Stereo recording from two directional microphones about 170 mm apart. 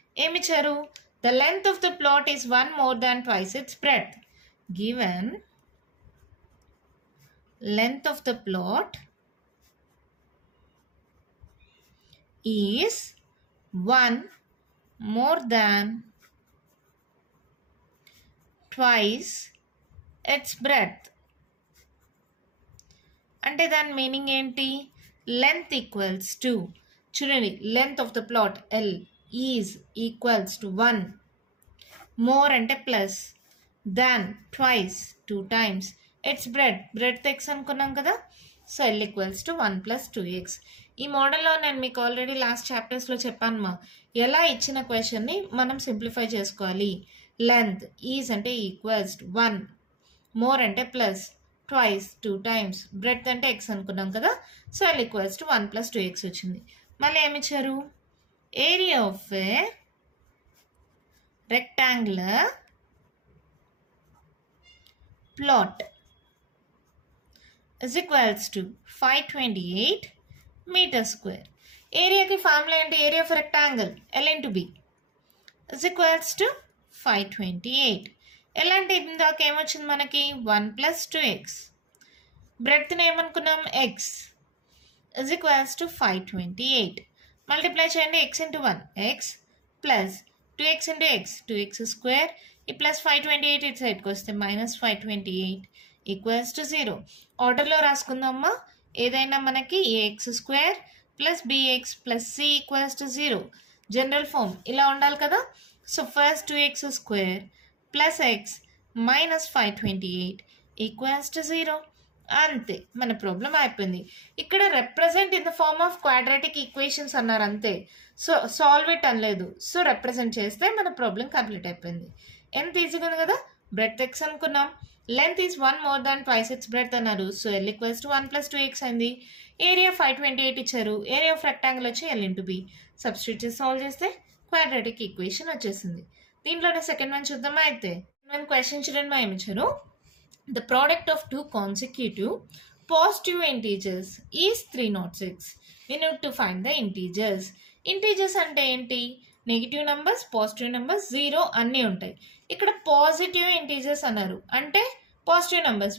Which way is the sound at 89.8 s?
40° right (ahead or behind).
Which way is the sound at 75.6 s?
45° right (ahead or behind).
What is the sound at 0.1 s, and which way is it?
A woman's voice, 45° right (ahead or behind).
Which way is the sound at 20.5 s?
45° right (ahead or behind).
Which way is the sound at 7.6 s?
45° right (ahead or behind).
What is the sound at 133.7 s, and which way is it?
A woman's voice, 40° right (ahead or behind).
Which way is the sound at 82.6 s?
35° right (ahead or behind).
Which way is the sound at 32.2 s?
45° right (ahead or behind).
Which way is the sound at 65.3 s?
45° right (ahead or behind).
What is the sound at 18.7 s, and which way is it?
Speech, 45° right (ahead or behind).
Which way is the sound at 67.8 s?
40° right (ahead or behind).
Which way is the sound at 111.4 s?
40° right (ahead or behind).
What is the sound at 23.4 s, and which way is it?
A woman's voice, 45° right (ahead or behind).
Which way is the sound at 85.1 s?
40° right (ahead or behind).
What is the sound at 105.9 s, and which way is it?
A woman's voice, 40° right (ahead or behind).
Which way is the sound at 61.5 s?
40° right (ahead or behind).